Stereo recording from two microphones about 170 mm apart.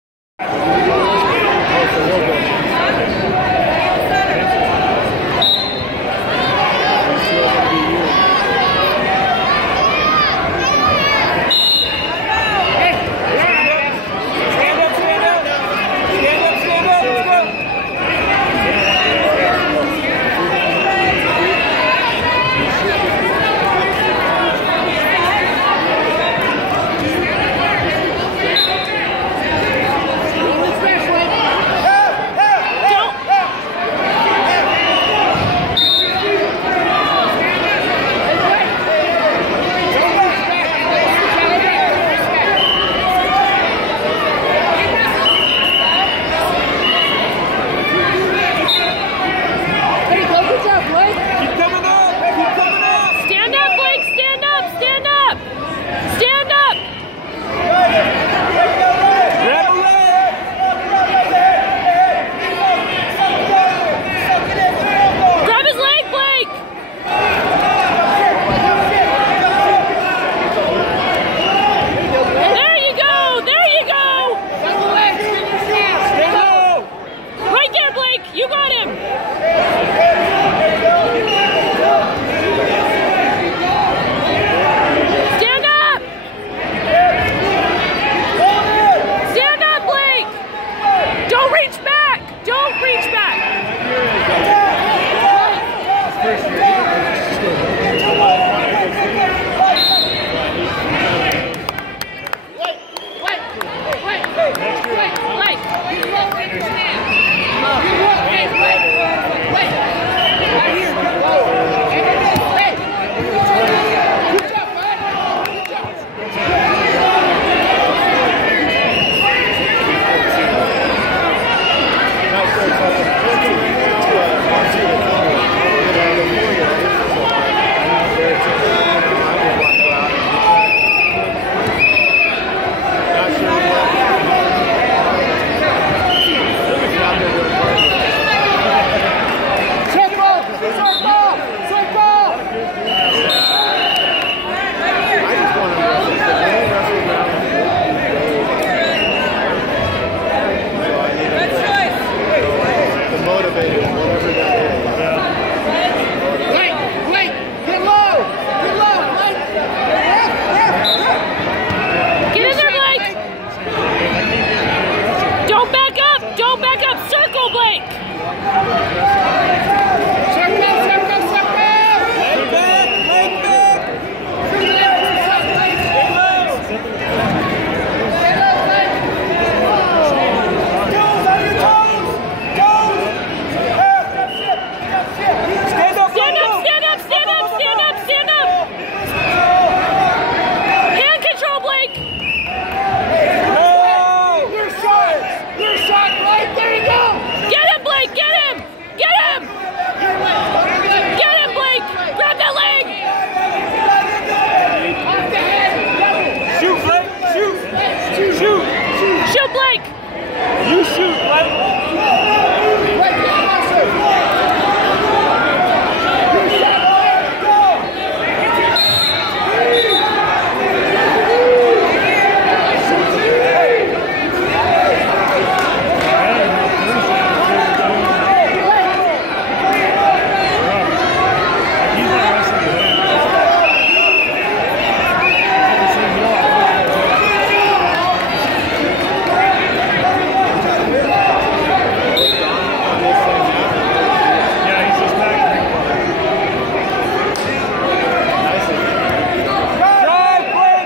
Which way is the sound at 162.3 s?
25° right (ahead or behind).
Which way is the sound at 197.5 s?
30° right (ahead or behind).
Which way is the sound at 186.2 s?
35° right (ahead or behind).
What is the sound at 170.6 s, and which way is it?
Crowd, 80° right.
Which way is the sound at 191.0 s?
30° right (ahead or behind).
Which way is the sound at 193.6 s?
75° right (ahead or behind).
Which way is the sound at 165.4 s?
30° right (ahead or behind).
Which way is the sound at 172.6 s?
85° right.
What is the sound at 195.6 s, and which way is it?
Basketball bounce, 45° right (ahead or behind).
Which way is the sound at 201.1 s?
35° right (ahead or behind).